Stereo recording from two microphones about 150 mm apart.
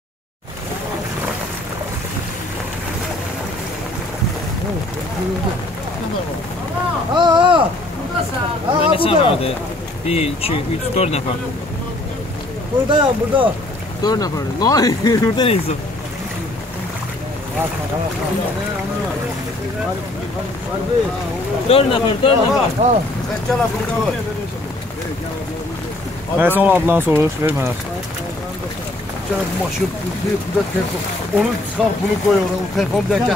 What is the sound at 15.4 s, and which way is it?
Speech, 40° left (ahead or behind).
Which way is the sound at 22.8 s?
40° right (ahead or behind).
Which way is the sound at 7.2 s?
30° right (ahead or behind).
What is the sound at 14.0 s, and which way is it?
Speech, 25° left (ahead or behind).